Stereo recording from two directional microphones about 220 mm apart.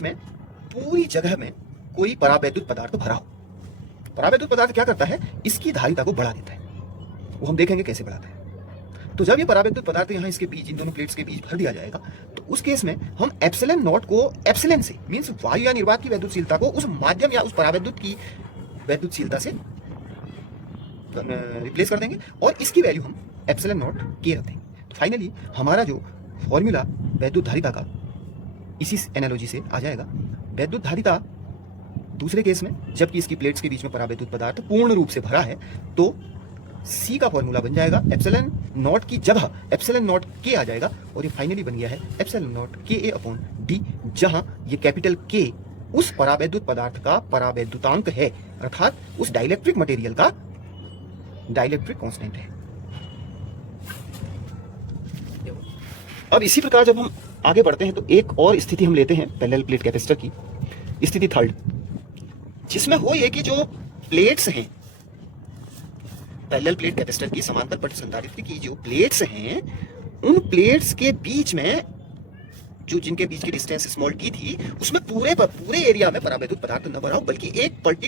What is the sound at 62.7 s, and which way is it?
Speech, 40° right (ahead or behind).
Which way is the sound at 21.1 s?
55° right (ahead or behind).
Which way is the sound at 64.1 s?
50° right (ahead or behind).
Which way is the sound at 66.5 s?
50° right (ahead or behind).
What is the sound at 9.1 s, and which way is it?
Speech, 55° right (ahead or behind).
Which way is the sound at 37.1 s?
55° right (ahead or behind).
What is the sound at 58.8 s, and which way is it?
Speech, 40° right (ahead or behind).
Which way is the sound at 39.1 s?
55° right (ahead or behind).